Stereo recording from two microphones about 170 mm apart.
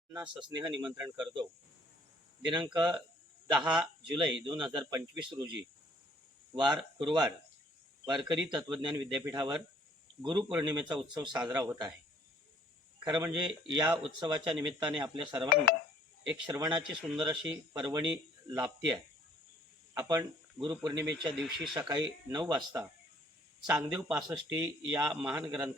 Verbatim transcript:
सस्नेह निमंत्रण करतो. दिनांक दहा जुलै दोन हजार पंचवीस रोजी वार गुरुवार वारकरी तत्वज्ञान विद्यापीठावर गुरुपौर्णिमेचा उत्सव साजरा होत आहे. खरं म्हणजे या उत्सवाच्या निमित्ताने आपल्या सर्वांना एक श्रवणाची सुंदर अशी पर्वणी लाभते आहे. आपण गुरुपौर्णिमेच्या दिवशी सकाळी नऊ वाजता चांगदेव पासष्टी या महान ग्रंथ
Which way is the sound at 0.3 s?
25° right (ahead or behind).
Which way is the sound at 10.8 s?
25° right (ahead or behind).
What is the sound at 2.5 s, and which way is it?
Speech, 25° right (ahead or behind).